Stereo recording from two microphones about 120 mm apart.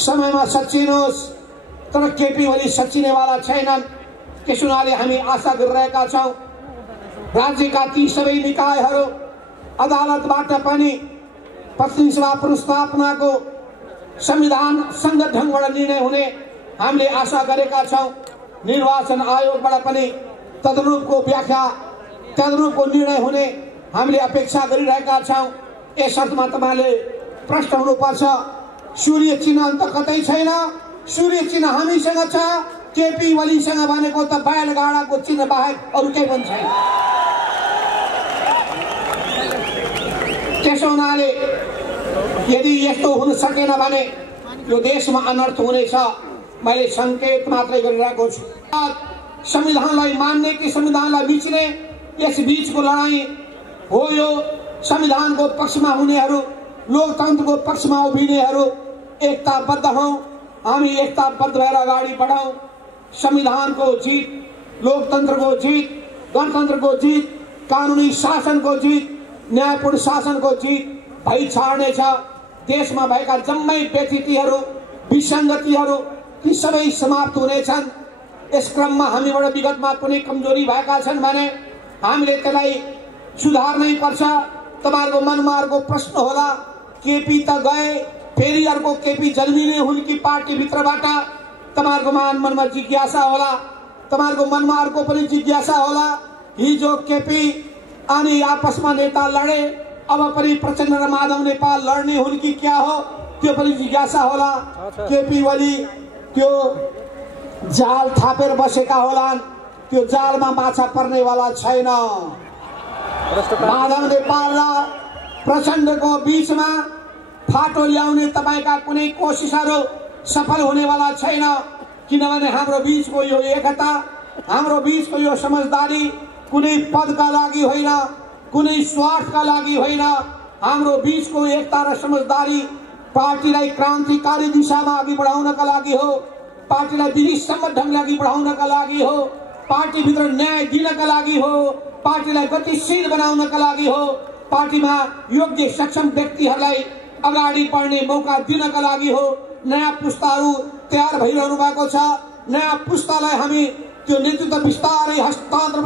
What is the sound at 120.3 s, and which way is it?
A man's voice, 60° left (ahead or behind).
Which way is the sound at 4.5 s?
60° left (ahead or behind).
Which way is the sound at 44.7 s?
60° left (ahead or behind).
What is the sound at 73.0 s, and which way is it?
A woman's voice, 60° left (ahead or behind).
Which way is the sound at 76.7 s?
60° left (ahead or behind).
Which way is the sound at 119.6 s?
25° left (ahead or behind).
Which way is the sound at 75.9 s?
60° left (ahead or behind).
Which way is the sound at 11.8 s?
60° left (ahead or behind).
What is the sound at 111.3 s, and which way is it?
A man's voice, 65° left (ahead or behind).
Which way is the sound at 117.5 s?
60° left (ahead or behind).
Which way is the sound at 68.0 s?
60° left (ahead or behind).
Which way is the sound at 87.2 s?
60° left (ahead or behind).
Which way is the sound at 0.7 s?
60° left (ahead or behind).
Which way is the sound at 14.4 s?
60° left (ahead or behind).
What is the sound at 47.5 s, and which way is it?
A man's voice, 60° left (ahead or behind).